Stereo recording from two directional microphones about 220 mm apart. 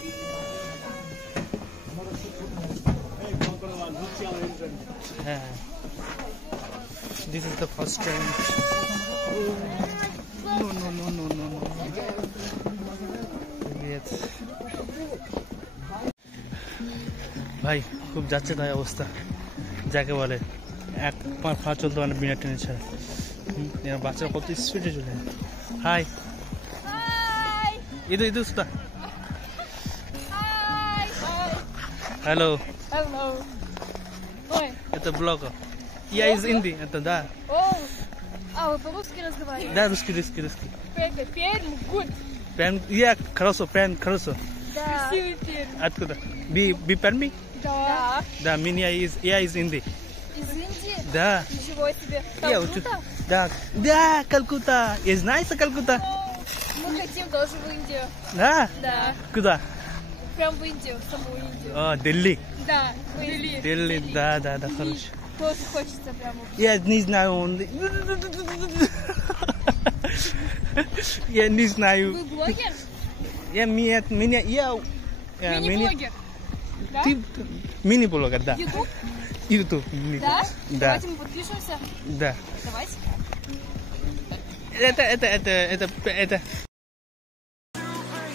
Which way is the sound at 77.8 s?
15° left (ahead or behind).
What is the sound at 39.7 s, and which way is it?
Speech, 15° left (ahead or behind).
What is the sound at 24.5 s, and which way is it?
Speech, centre (ahead or behind).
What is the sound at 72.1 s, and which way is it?
Speech, 45° left (ahead or behind).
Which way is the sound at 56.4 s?
30° left (ahead or behind).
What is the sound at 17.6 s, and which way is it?
Speech, 10° left (ahead or behind).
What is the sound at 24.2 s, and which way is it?
Speech, 15° right (ahead or behind).